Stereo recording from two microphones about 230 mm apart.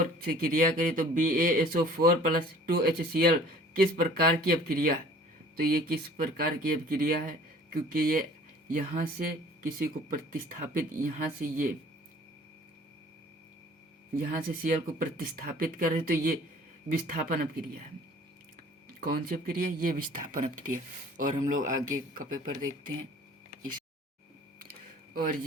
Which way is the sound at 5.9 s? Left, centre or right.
Right.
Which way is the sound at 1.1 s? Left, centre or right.
Right.